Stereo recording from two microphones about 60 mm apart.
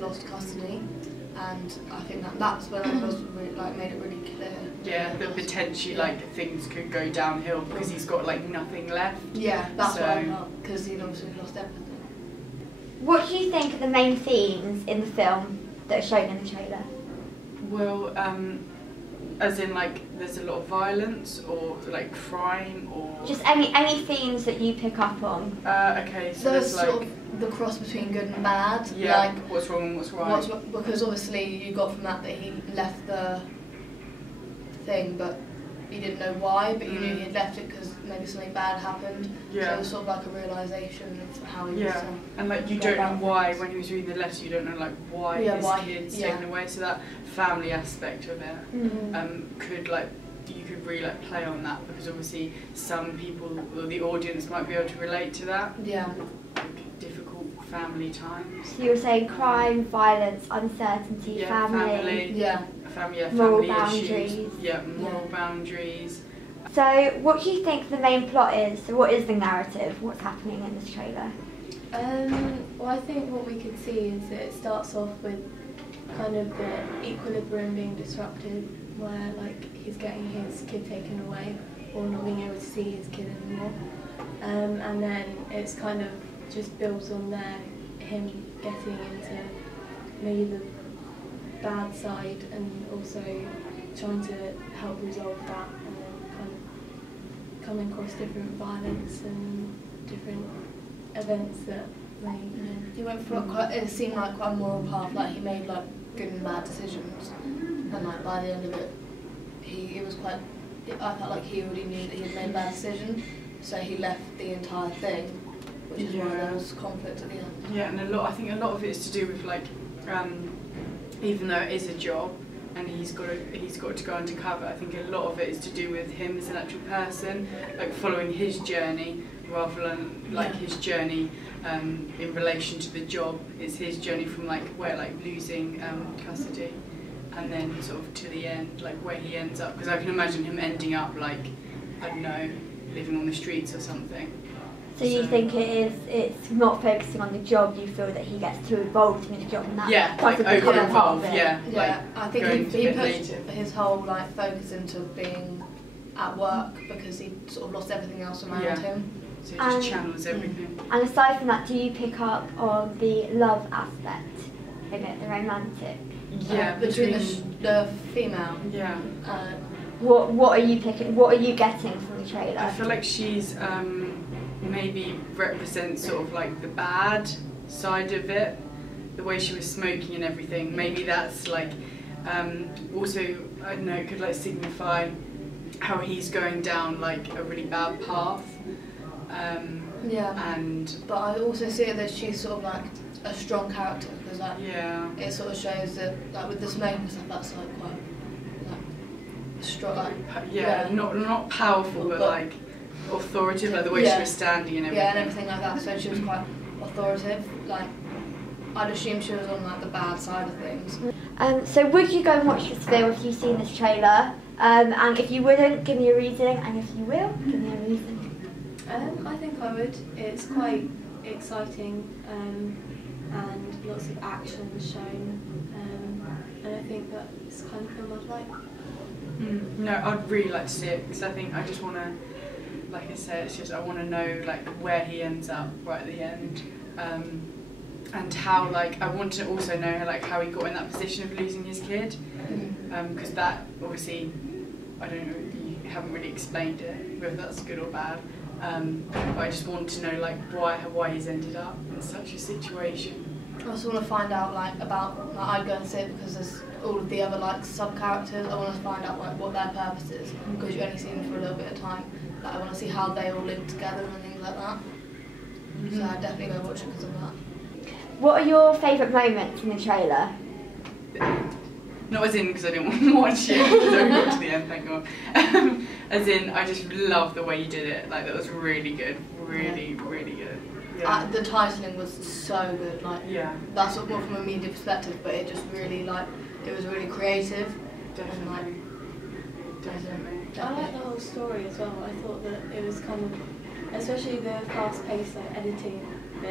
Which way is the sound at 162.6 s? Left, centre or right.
Right.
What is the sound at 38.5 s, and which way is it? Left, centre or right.
Speech, centre.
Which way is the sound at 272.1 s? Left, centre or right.
Centre.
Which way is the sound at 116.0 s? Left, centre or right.
Centre.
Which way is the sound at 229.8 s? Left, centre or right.
Centre.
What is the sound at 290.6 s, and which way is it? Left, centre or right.
Speech, centre.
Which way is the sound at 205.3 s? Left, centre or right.
Centre.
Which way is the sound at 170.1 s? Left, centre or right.
Centre.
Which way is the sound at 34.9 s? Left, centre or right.
Centre.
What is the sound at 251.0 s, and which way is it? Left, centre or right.
A woman's voice, centre.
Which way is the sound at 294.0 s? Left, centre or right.
Centre.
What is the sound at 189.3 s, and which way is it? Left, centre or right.
A man's voice, centre.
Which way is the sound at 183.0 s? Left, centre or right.
Centre.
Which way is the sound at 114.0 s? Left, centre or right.
Centre.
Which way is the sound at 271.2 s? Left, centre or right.
Centre.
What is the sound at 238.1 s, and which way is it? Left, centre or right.
A woman's voice, centre.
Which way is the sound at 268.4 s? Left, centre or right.
Centre.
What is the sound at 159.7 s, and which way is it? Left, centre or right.
Speech, centre.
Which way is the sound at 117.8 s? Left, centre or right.
Centre.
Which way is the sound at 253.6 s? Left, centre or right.
Centre.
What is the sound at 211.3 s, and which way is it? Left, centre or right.
A woman's voice, centre.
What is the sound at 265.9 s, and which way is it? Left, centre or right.
A woman's voice, centre.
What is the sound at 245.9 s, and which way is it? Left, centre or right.
A woman's voice, centre.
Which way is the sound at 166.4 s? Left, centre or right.
Centre.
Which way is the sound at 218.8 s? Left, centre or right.
Centre.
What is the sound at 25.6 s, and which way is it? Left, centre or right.
Speech, centre.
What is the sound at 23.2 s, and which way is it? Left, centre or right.
A woman's voice, centre.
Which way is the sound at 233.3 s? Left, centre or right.
Centre.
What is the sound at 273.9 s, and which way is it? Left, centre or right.
Speech, centre.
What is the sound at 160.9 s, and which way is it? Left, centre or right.
Speech, centre.